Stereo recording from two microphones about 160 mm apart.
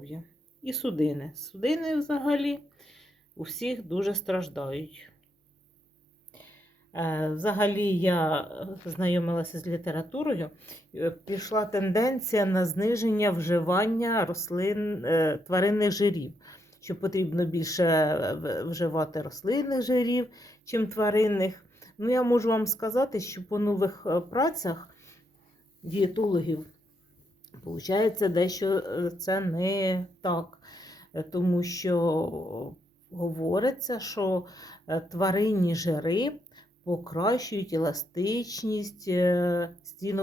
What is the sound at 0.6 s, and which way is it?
Speech, centre (ahead or behind).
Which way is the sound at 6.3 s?
15° left (ahead or behind).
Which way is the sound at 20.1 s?
20° left (ahead or behind).